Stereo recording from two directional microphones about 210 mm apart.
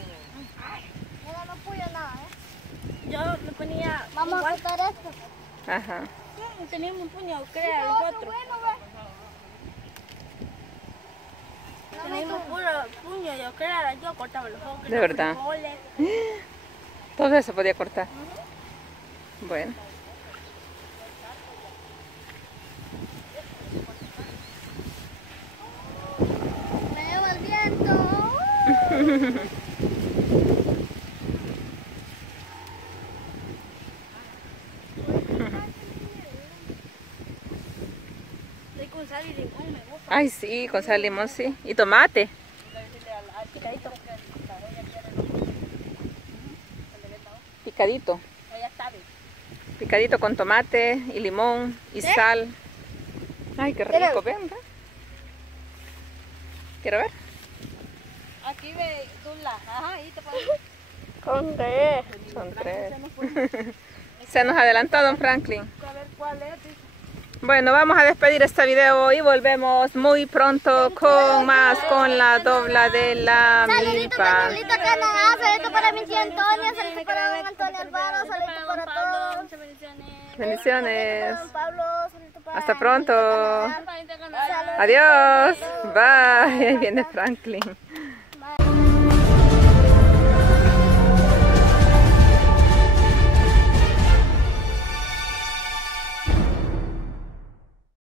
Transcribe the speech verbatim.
Yo me ponía... Vamos a cortar esto. Ajá. No, teníamos un puñado, crea, los otros. Teníamos puro puño, yo crea, yo cortaba los otros. ¿De verdad? Todo eso se podía cortar. Uh-huh. Bueno. Me lleva el viento. Con sal y limón me gusta. Ay, sí, con sal y limón, sí. Y tomate. Picadito. Picadito. Picadito con tomate y limón y ¿sí? Sal. Ay, qué rico, ven, ven. ¿Quiero ver? Aquí ve, Dula. Ajá, ahí te puedes... Con tres. Son tres. Se nos adelantó don Franklin. A ver cuál es. Bueno, vamos a despedir este video y volvemos muy pronto con más, con la dobla de la milpa. Saludito para Canadá, saludito para mi tía Antonia, saludito para don Antonio Alvaro, saludito para todos. Bendiciones. Hasta pronto. Adiós. Bye. Ahí viene Franklin.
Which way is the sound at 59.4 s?
30° right (ahead or behind).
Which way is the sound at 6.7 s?
30° right (ahead or behind).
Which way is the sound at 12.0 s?
15° right (ahead or behind).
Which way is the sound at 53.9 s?
10° right (ahead or behind).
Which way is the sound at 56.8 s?
Centre (ahead or behind).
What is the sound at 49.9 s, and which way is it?
A woman's voice, 5° left (ahead or behind).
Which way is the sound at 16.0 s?
Centre (ahead or behind).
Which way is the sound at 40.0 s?
Centre (ahead or behind).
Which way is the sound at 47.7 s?
15° left (ahead or behind).